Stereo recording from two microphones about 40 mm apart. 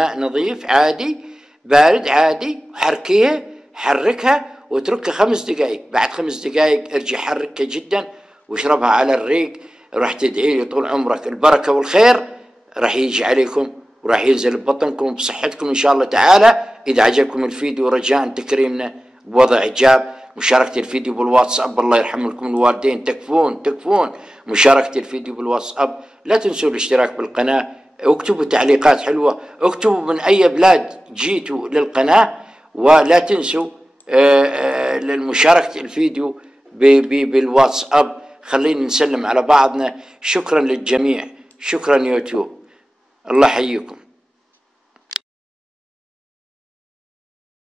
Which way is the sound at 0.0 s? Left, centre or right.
Centre.